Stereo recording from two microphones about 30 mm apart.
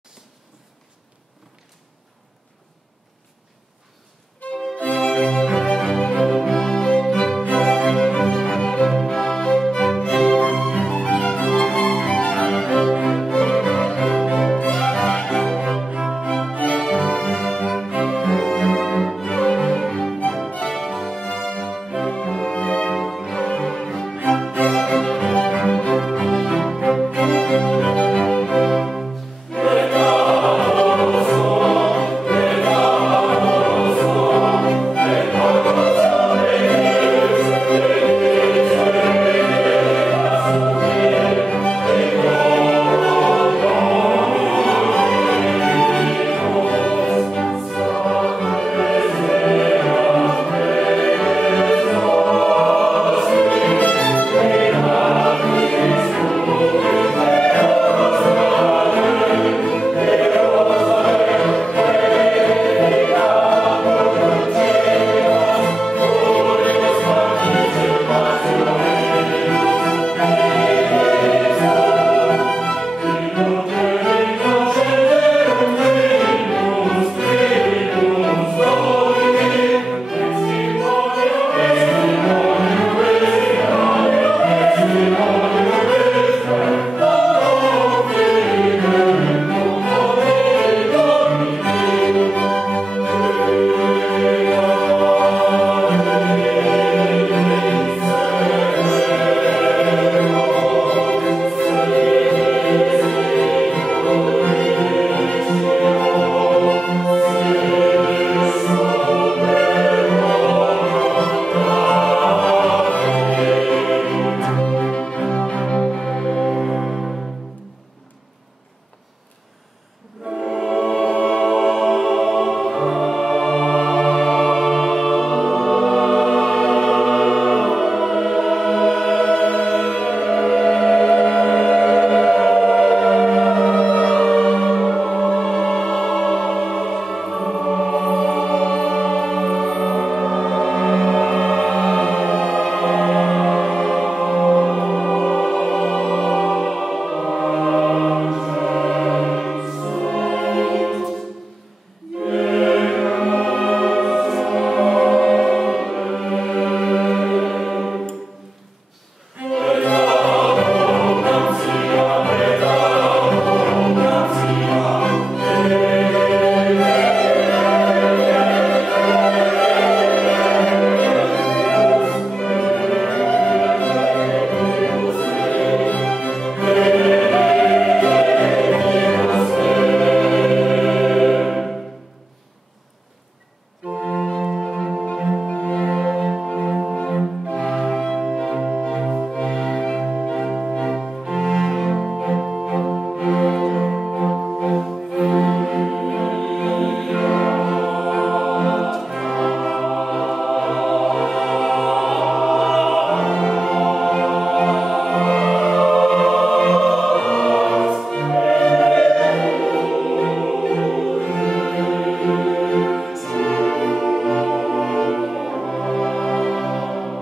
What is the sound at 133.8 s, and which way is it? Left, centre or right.
Music, left.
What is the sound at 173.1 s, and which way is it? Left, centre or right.
Music, left.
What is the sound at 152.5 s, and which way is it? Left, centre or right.
Music, centre.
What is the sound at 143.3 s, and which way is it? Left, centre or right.
Music, centre.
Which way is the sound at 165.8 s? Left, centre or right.
Centre.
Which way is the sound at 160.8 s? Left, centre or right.
Centre.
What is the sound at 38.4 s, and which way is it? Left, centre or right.
Music, centre.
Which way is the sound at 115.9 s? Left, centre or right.
Left.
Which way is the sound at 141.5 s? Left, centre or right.
Centre.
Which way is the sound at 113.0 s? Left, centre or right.
Left.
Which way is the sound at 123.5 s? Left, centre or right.
Centre.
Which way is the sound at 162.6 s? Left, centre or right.
Centre.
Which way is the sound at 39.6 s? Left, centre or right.
Centre.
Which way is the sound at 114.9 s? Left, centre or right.
Left.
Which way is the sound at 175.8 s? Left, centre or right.
Left.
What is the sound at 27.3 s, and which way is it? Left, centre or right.
Music, left.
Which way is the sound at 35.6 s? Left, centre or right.
Left.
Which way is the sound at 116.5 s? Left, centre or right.
Centre.